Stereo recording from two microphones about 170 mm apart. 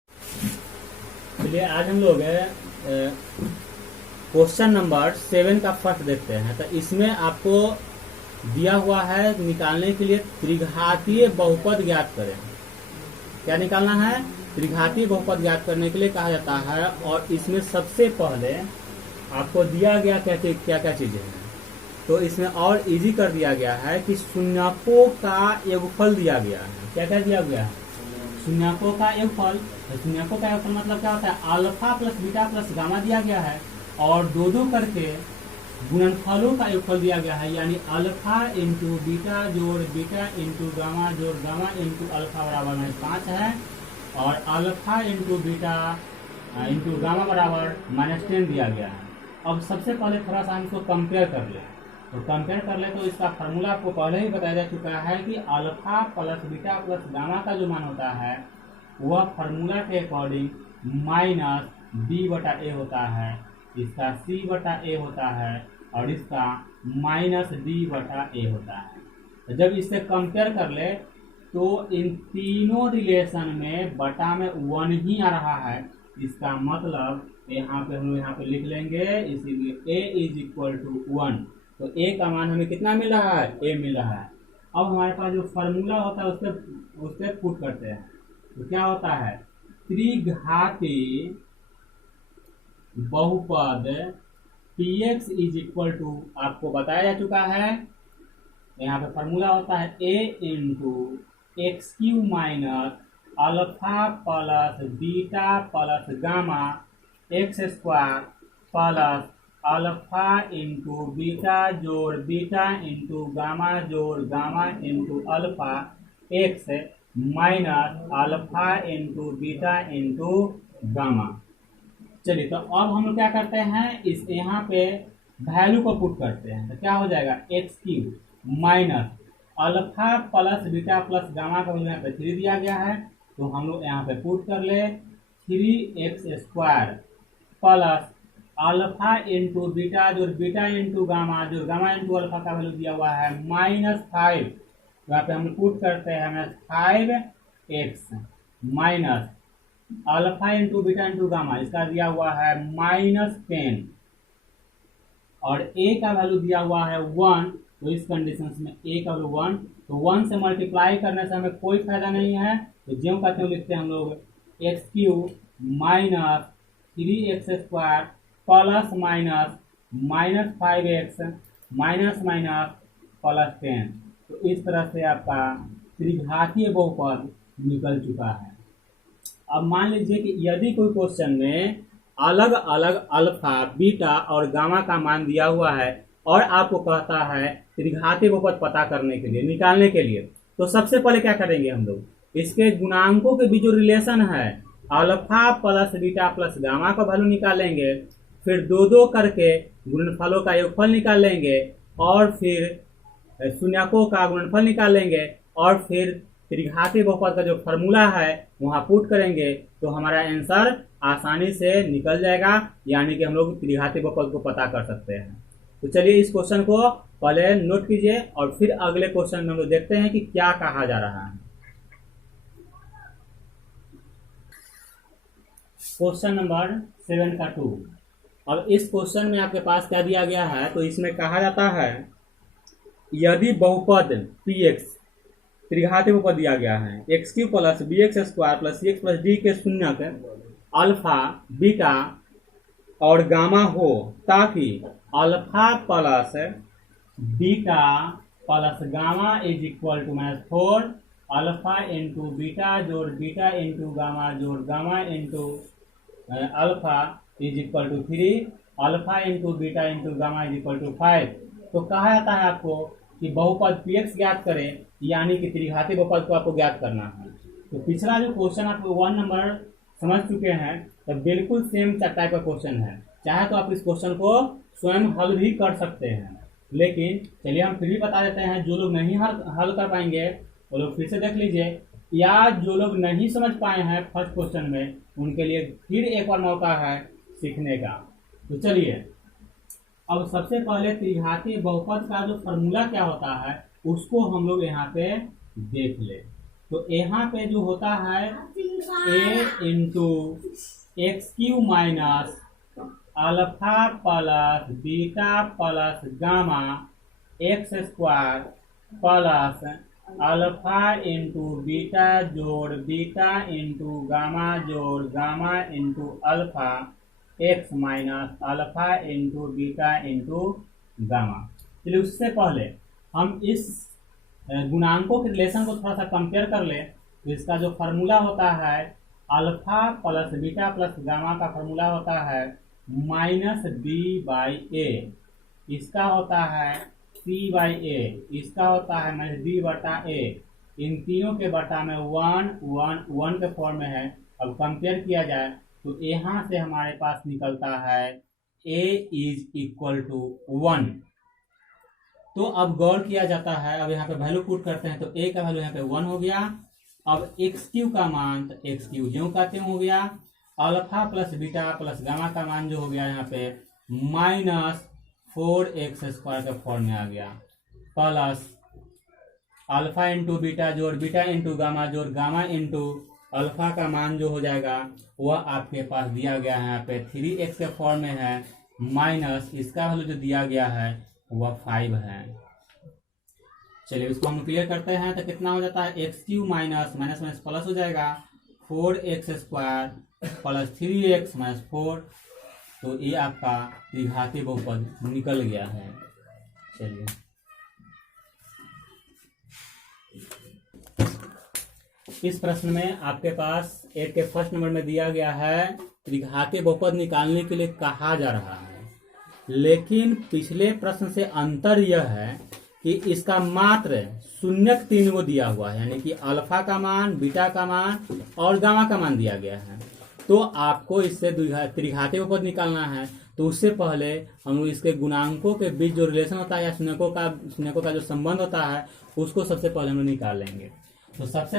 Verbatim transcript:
चलिए आज हम लोग क्वेश्चन नंबर सेवन का फर्स्ट देखते हैं। तो इसमें आपको दिया हुआ है निकालने के लिए त्रिघातीय बहुपद ज्ञात करें। क्या निकालना है? त्रिघातीय बहुपद ज्ञात करने के लिए कहा जाता है। और इसमें सबसे पहले आपको दिया गया क्या क्या क्या चीजें हैं, तो इसमें और इजी कर दिया गया है कि शून्यकों का योगफल दिया गया है। क्या क्या दिया गया है? शून्यकों का योगफल। शून्यकों का योगफल मतलब क्या होता है? Alpha plus beta plus gamma दिया गया है और दो दो करके गुणनफलों का योगफल दिया गया है, यानी अल्फा इंटू बीटा जोड़ बीटा इंटू गामा जोड़ गामा इंटू अल्फा बराबर में पाँच है और alpha into beta into gamma बराबर माइनस टेन दिया गया है। अब सबसे पहले थोड़ा सा हम इसको कंपेयर कर ले तो कंपेयर कर ले तो इसका फार्मूला आपको पहले ही बताया जा चुका है कि alpha plus beta plus gamma का जो मान होता है वह फार्मूला के अकॉर्डिंग माइनस बी बटा ए होता है, इसका सी बटा ए होता है और इसका माइनस डी बटा ए होता है। जब इससे कंपेयर कर ले तो इन तीनों रिलेशन में बटा में वन ही आ रहा है। इसका मतलब यहाँ पे हम यहाँ पे लिख लेंगे, इसीलिए a is equal to one. तो a का मान हमें कितना मिल रहा है? a मिल रहा है। अब हमारे पास जो फार्मूला होता है उससे उससे पुट करते हैं तो क्या होता है? त्रिघातीय बहुपद px इज इक्वल टू, आपको बताया जा चुका है, यहाँ पे फार्मूला होता है a into x Q minus alpha plus beta plus gamma x square plus alpha into beta जोड़ बीटा इंटू गामा जोड़ gamma into alpha x minus alpha into beta into gamma. चलिए तो अब हम लोग क्या करते हैं, इस यहाँ पे वैल्यू को पुट करते हैं तो क्या हो जाएगा? X Q minus alpha plus beta plus gamma का यहाँ पे थ्री दिया गया है तो हम लोग यहाँ पे पुट कर ले three x square plus alpha into beta जो बीटा इंटू गामा जो गामा इंटू अल्फा का वैल्यू दिया हुआ है माइनस फाइव, तो यहाँ पे हम पुट करते हैं हमें five x minus alpha into beta into gamma, इसका दिया हुआ है माइनस टेन और ए का वैल्यू दिया हुआ है वन। तो इस कंडीशन में ए का वैल्यू वन, तो वन से मल्टीप्लाई करने से हमें कोई फायदा नहीं है तो ज्यों का त्यों लिखते हैं हम लोग x Q minus three x square plus minus minus five x minus minus plus ten. तो इस तरह से आपका त्रिघातीय बहुपद निकल चुका है। अब मान लीजिए कि यदि कोई क्वेश्चन में अलग अलग अल्फा बीटा और गामा का मान दिया हुआ है और आपको कहता है त्रिघातीय बहुपद पता करने के लिए निकालने के लिए, तो सबसे पहले क्या करेंगे हम लोग? इसके गुणांकों के बीच जो रिलेशन है alpha plus beta plus gamma का वैल्यू निकालेंगे, फिर दो दो करके गुणनफलों का योगफल निकालेंगे और फिर शून्यकों का गुणनफल निकालेंगे और फिर त्रिघातीय बहुपद का जो फार्मूला है वहाँ पुट करेंगे तो हमारा आंसर आसानी से निकल जाएगा, यानी कि हम लोग त्रिघातीय बहुपद को पता कर सकते हैं। तो चलिए इस क्वेश्चन को पहले नोट कीजिए और फिर अगले क्वेश्चन में हम लोग देखते हैं कि क्या कहा जा रहा है। क्वेश्चन नंबर सेवन का टू। अब इस क्वेश्चन में आपके पास क्या दिया गया है, तो इसमें कहा जाता है यदि बहुपद पी एक्स त्रिघातीय बहुपद दिया गया है x Q plus B x square plus सी एक्स प्लस डी के शून्यक अल्फा बीटा और गामा हो, ताकि alpha plus beta plus gamma is equal to minus four, alpha into beta जोड़ बीटा इंटू गामा जोड़ gamma into alpha is equal to three, alpha into beta into gamma is equal to five. तो कहा जाता है आपको कि बहुपद P x ज्ञात करें, यानी कि त्रिघातीय बहुपद को आपको ज्ञात करना है। तो पिछला जो क्वेश्चन आप वन नंबर समझ चुके हैं, तो बिल्कुल सेम टाइप का क्वेश्चन है। चाहे तो आप इस क्वेश्चन को स्वयं हल भी कर सकते हैं, लेकिन चलिए हम फिर भी बता देते हैं, जो लोग नहीं हल हल कर पाएंगे वो लोग फिर से देख लीजिए, या जो लोग नहीं समझ पाए हैं फर्स्ट क्वेश्चन में, उनके लिए फिर एक बार मौका है सीखने का। तो चलिए अब सबसे पहले त्रिघातीय बहुपद का जो फॉर्मूला क्या होता है उसको हम लोग यहाँ पे देख ले। तो यहाँ पे जो होता है ए into x Q minus alpha plus beta plus gamma x square plus alpha into beta जोड़ बीटा इंटू गामा जोड़ gamma into alpha x minus alpha into beta into gamma. चलिए उससे पहले हम इस गुणांकों के रिलेशन को थोड़ा सा कंपेयर कर ले। तो इसका जो फार्मूला होता है alpha plus beta plus gamma का फार्मूला होता है माइनस बी बाई ए, इसका होता है सी बाई ए, इसका होता है माइनस बी बटा ए। इन तीनों के बटा में वन वन वन के फॉर्म में है। अब कंपेयर किया जाए तो यहाँ से हमारे पास निकलता है a is equal to one. तो अब गौर किया जाता है, अब यहाँ पे वैल्यू पुट करते हैं तो a का वैल्यू यहाँ पे वन हो गया। अब एक्स क्यू का मान, तो एक्स क्यू ज्यों का त्यों हो गया। Alpha plus beta plus gamma का मान जो हो गया यहाँ पे माइनस फोर एक्स स्क्वायर के फॉर्म में आ गया, प्लस अल्फा इंटू बीटा जोड़ बीटा इंटू गामा जोड़ गामा इंटू अल्फा का मान जो हो जाएगा वह आपके पास दिया गया है यहाँ पे थ्री एक्स के फॉर्म में है, माइनस इसका वैल्यू जो दिया गया है वह फाइव है। चलिए इसको हम क्लियर करते हैं तो कितना हो जाता है x Q minus minus minus plus हो जाएगा four x square plus three x minus four. तो ये आपका त्रिघातीय बहुपद निकल गया है। चलिए इस प्रश्न में आपके पास एक के फर्स्ट नंबर में दिया गया है त्रिघातीय बहुपद निकालने के लिए कहा जा रहा है, लेकिन पिछले प्रश्न से अंतर यह है कि इसका मात्र शून्यक तीन को दिया हुआ है, यानी कि अल्फा का मान, बीटा का मान और गामा का मान दिया गया है। तो आपको इससे त्रिघातीय बहुपद निकालना है, तो उससे पहले हम लोग इसके गुणांकों के बीच जो रिलेशन होता है या शून्यकों का शून्यकों का जो संबंध होता है उसको सबसे पहले हम लोग निकाल लेंगे। तो सबसे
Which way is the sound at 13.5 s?
20° right (ahead or behind).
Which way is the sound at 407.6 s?
30° right (ahead or behind).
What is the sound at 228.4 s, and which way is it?
Speech, 35° right (ahead or behind).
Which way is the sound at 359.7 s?
30° right (ahead or behind).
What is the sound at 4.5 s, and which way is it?
Speech, 20° right (ahead or behind).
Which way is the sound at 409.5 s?
25° right (ahead or behind).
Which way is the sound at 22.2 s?
20° right (ahead or behind).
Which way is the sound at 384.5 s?
25° right (ahead or behind).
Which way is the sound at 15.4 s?
25° right (ahead or behind).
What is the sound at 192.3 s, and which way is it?
Speech, 10° right (ahead or behind).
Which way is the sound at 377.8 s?
30° right (ahead or behind).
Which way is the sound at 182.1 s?
20° right (ahead or behind).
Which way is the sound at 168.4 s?
25° right (ahead or behind).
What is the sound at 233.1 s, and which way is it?
Speech, 15° right (ahead or behind).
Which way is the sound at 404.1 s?
35° right (ahead or behind).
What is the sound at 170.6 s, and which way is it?
Speech, 25° right (ahead or behind).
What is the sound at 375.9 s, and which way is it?
Speech, 30° right (ahead or behind).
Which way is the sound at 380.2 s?
25° right (ahead or behind).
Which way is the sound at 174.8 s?
20° right (ahead or behind).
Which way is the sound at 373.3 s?
45° right (ahead or behind).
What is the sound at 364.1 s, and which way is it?
Speech, 30° right (ahead or behind).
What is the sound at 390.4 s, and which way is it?
Speech, 30° right (ahead or behind).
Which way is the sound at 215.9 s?
10° right (ahead or behind).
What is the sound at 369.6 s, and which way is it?
Speech, 35° right (ahead or behind).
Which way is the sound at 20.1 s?
30° right (ahead or behind).